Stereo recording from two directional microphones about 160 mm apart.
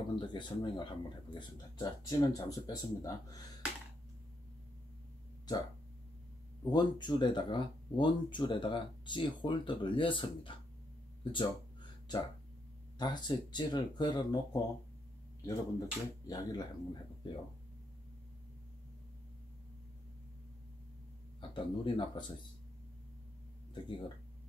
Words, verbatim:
여러분들께 설명을 한번 해보겠습니다. 자, 찌는 잠수 뺐습니다. 자, 원줄에다가 원줄에다가 찌 홀더를 였습니다. 그죠? 자, 다시 찌를 걸어 놓고 여러분들께 이야기를 한번 해볼게요. 아까 눈이 나빠서 듣기가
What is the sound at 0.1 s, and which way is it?
Speech, 30° left (ahead or behind).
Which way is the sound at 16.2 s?
25° left (ahead or behind).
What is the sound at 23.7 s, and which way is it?
Speech, 30° left (ahead or behind).